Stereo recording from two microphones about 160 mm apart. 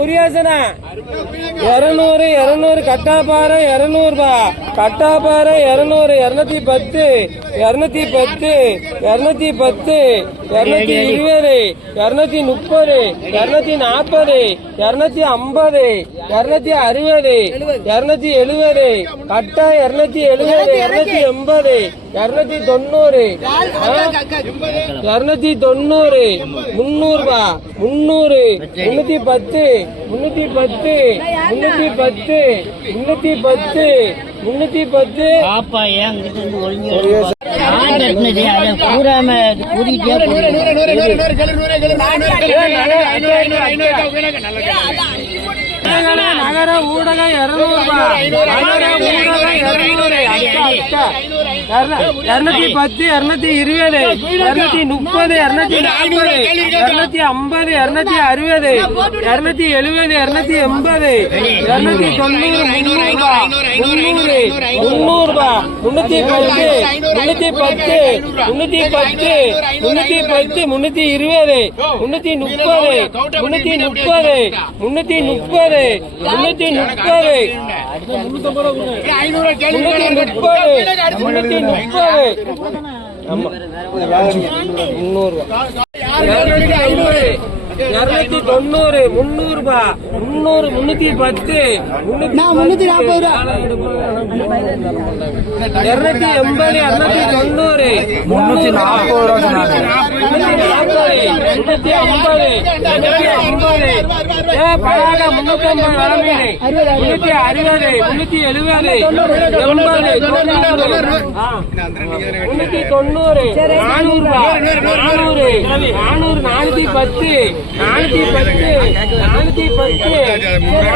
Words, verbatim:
புரியாசனா இருநூறு இருநூறு கட்டாபாரம் இருநூறு ரூபா கட்டாபாரம் இருநூறு இருநூத்தி பத்து இருநூத்தி பத்து இருநூத்தி பத்து இருநூத்தி இருபது இருநூத்தி முப்பது இருநூத்தி நாற்பது இருநூத்தி ஐம்பது இருநூத்தி அறுபது இருநூத்தி எழுபது கட்டா இருநூத்தி எழுபது இருநூத்தி எண்பது இருநூத்தி தொண்ணூறு இருநூத்தி தொண்ணூறு முன்னூறு ரூபா முன்னூறு முன்னூத்தி பத்து முன்னூத்தி பத்து முன்னூத்தி பத்து முன்னூத்தி பத்து முன்னூத்தி பத்து நகர ஊடகம் இருநூறு இருநூத்தி பத்து இருநூத்தி இருபது இருநூத்தி முப்பது இருநூத்தி நாற்பது இருநூத்தி ஐம்பது இருநூத்தி அறுபது இருநூத்தி எழுபது இருநூத்தி எண்பது இருநூத்தி தொண்ணூறு முன்னூறு முன்னூறு ரூபா முன்னூத்தி பத்து முன்னூத்தி பத்து முன்னூத்தி பத்து முன்னூத்தி பத்து முன்னூத்தி இருபது முன்னூத்தி முப்பது முன்னூத்தி முப்பது முன்னூத்தி முப்பது முன்னூத்தி முப்பது முன்னூத்தி முப்பது முன்னூத்தி முப்பது முன்னூறு இருநூத்தி தொண்ணூறு முன்னூறு ரூபா முன்னூறு முன்னூத்தி பத்து முன்னூத்தி நாற்பது இருநூத்தி எண்பது இருநூத்தி தொண்ணூறு முன்னூத்தி நாற்பது முன்னூத்தி ஐம்பது முன்னூத்தி ஐம்பது முன்னூத்தி ஐம்பது வளமீன் முன்னூத்தி அறுபது முன்னூத்தி எழுபது எண்பது முன்னூத்தி தொண்ணூறு நானூறு ரூபா நானூறு நானூறு நானூத்தி பத்து நானூத்தி பத்து நானூத்தி பத்து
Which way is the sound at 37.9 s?
60° left (ahead or behind).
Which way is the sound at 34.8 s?
30° right (ahead or behind).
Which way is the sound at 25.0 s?
40° right (ahead or behind).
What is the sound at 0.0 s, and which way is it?
Speech, 55° right (ahead or behind).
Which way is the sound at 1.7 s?
50° right (ahead or behind).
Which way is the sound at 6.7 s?
45° right (ahead or behind).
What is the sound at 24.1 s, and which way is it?
A man's voice, 85° left.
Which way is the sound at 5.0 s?
20° right (ahead or behind).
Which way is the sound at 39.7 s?
65° left (ahead or behind).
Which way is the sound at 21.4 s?
30° right (ahead or behind).